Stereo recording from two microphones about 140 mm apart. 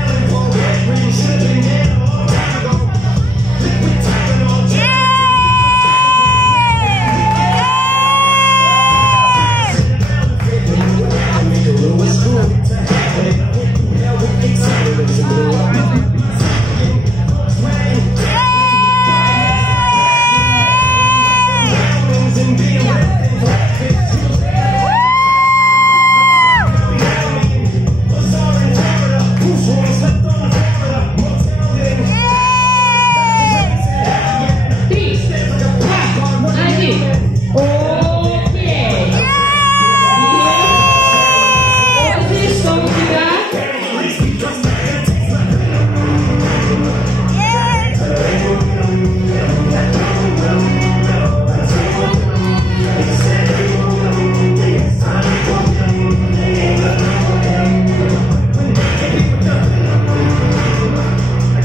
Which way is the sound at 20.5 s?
15° left (ahead or behind).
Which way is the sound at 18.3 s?
20° left (ahead or behind).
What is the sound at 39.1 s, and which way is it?
Music, 20° left (ahead or behind).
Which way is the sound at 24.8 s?
20° left (ahead or behind).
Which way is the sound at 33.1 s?
15° left (ahead or behind).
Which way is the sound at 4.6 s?
15° left (ahead or behind).